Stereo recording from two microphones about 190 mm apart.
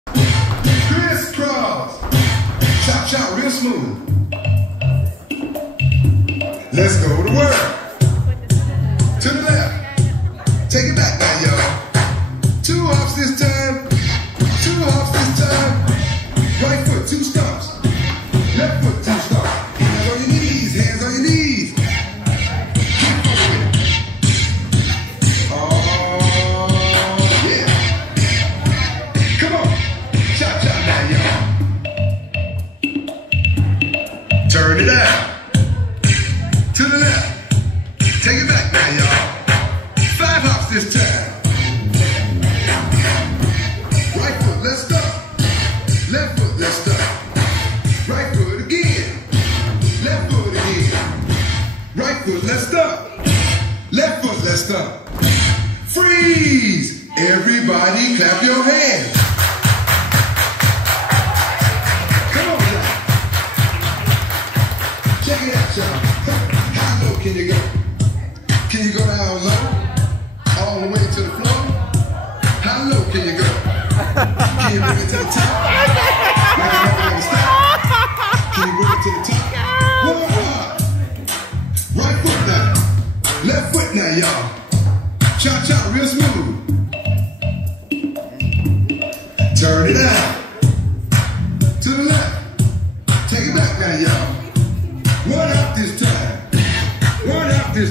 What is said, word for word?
Crisscross. Chop, chop, real smooth. Let's go to work. To the left. Take it back now, y'all. Two hops this time. Two hops this time. Right foot, two stomps. Left foot, two stomps. Hands on your knees, hands on your knees. Oh, yeah. Come on. Chop, chop now, y'all. Turn it out. To the left. Take it back now, y'all. Five hops this time. Right foot, let's stop. Left foot, let's stop. Right foot again. Left foot again. Right foot, let's stop. Left foot, let's stop. Freeze! Everybody clap your hands. Come on, y'all. Check it out, y'all. How low can you go? Can you go down low? All the way to the floor? How low can you go? Can you bring it to the top? Like you never ever stop? Can you bring it to the top? One hop. Right foot now. Left foot now, y'all. Chop, chop, real smooth. Turn it out. To the left. Take it back now, y'all. One up this time. One up this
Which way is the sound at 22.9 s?
35° right (ahead or behind).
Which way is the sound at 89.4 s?
20° right (ahead or behind).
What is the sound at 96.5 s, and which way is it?
Music, 65° right (ahead or behind).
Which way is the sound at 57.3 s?
30° right (ahead or behind).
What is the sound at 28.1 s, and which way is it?
Music, 50° right (ahead or behind).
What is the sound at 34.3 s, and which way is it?
Music, 20° right (ahead or behind).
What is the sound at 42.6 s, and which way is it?
Music, 45° right (ahead or behind).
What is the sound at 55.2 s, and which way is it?
Music, 30° right (ahead or behind).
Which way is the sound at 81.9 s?
35° right (ahead or behind).